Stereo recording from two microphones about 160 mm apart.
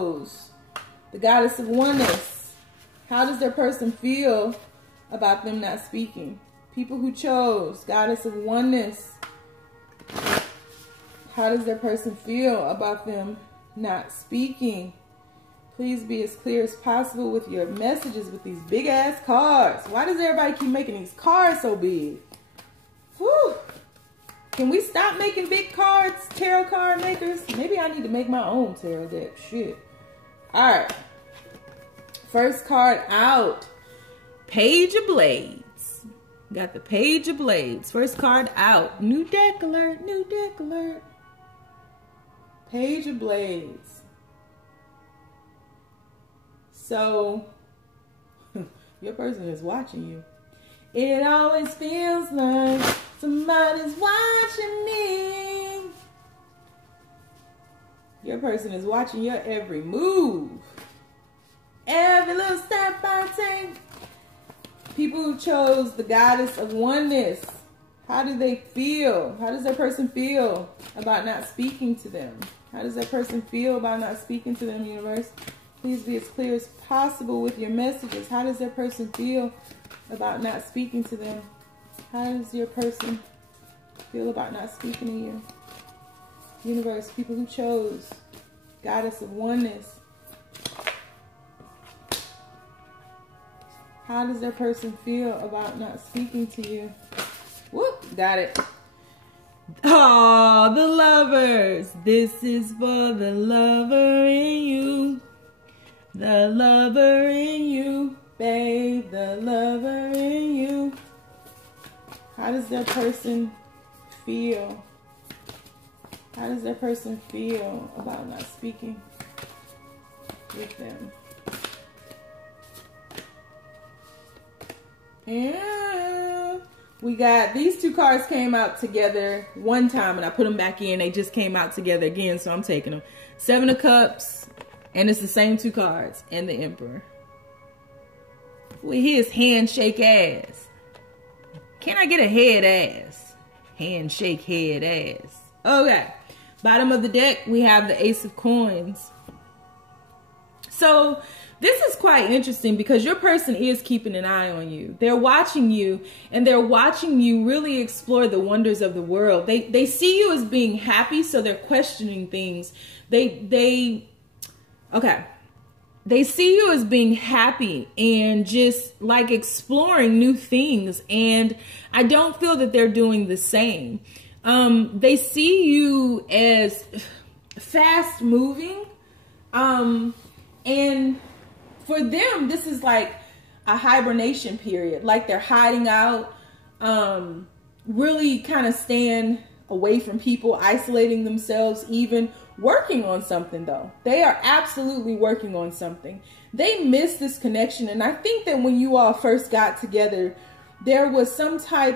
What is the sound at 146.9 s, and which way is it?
A woman's voice, 50° right (ahead or behind).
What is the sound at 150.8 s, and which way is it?
A woman's voice, 50° right (ahead or behind).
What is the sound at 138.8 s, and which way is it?
Speech, 55° right (ahead or behind).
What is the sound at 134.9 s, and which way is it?
Speech, 55° right (ahead or behind).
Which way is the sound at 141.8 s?
55° right (ahead or behind).